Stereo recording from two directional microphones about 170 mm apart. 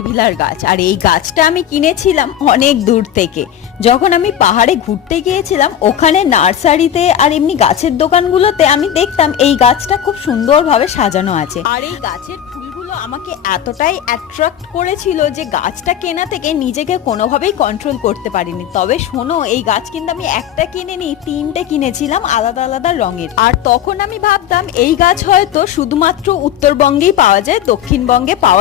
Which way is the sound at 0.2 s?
65° left (ahead or behind).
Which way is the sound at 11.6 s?
60° left (ahead or behind).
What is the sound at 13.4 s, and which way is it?
A woman's voice, 55° left (ahead or behind).